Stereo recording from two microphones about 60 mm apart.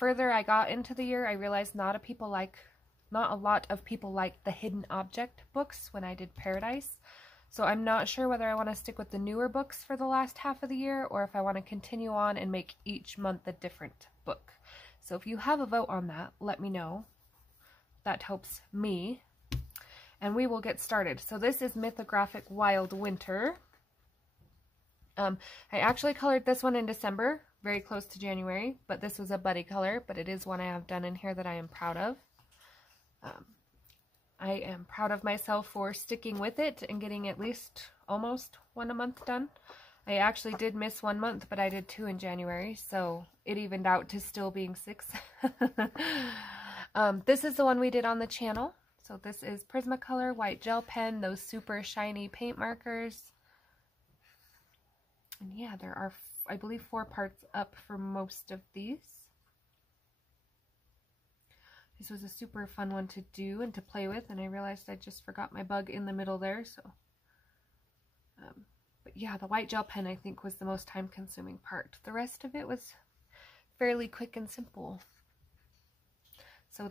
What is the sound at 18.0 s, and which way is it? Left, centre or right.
Speech, left.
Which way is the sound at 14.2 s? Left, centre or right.
Left.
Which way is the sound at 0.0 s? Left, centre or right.
Centre.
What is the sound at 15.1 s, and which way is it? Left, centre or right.
Speech, centre.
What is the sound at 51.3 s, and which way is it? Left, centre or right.
Speech, centre.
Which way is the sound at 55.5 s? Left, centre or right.
Left.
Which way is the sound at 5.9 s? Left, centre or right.
Centre.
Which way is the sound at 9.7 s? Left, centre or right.
Centre.